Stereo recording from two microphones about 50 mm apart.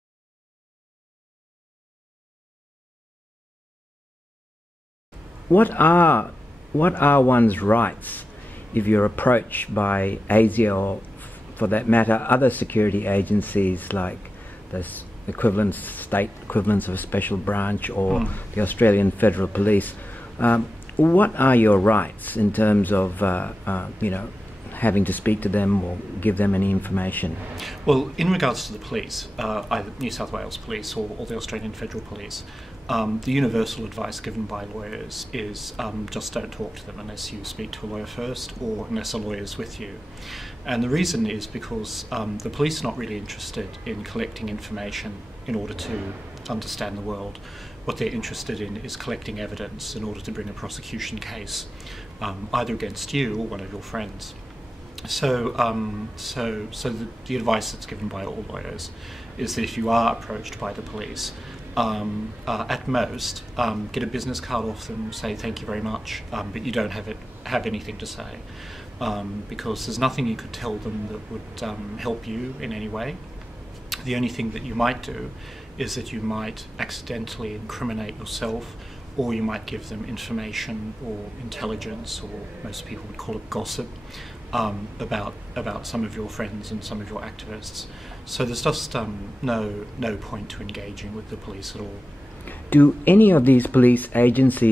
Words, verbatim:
What are, what are one's rights if you're approached by ASIO or, for that matter, other security agencies like the equivalent state equivalents of a special branch or mm. the Australian Federal Police? Um, what are your rights in terms of, uh, uh, you know, having to speak to them or give them any information? Well, in regards to the police, uh, either New South Wales Police or, or the Australian Federal Police, um, the universal advice given by lawyers is um, just don't talk to them unless you speak to a lawyer first or unless a lawyer's with you. And the reason is because um, the police are not really interested in collecting information in order to understand the world. What they're interested in is collecting evidence in order to bring a prosecution case, um, either against you or one of your friends. So, um, so, so the, the advice that's given by all lawyers is that if you are approached by the police, um, uh, at most, um, get a business card off them, say thank you very much, um, but you don't have it have anything to say, um, because there's nothing you could tell them that would um, help you in any way. The only thing that you might do is that you might accidentally incriminate yourself, or you might give them information or intelligence, or most people would call it gossip, um, about about some of your friends and some of your activists. So there's just um, no no point to engaging with the police at all. Do any of these police agencies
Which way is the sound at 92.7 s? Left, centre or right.
Left.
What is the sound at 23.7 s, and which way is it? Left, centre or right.
Speech, left.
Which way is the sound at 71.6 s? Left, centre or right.
Centre.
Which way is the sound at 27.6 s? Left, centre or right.
Centre.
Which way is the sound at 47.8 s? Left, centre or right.
Centre.